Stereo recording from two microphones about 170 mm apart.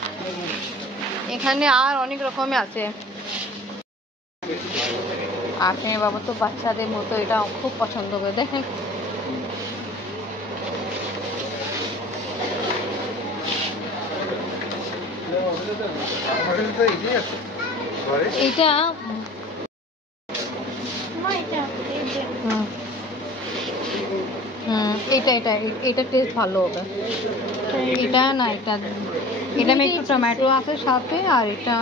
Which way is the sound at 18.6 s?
35° left (ahead or behind).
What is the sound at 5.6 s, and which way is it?
Speech, 20° left (ahead or behind).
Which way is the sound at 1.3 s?
5° right (ahead or behind).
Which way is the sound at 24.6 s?
20° left (ahead or behind).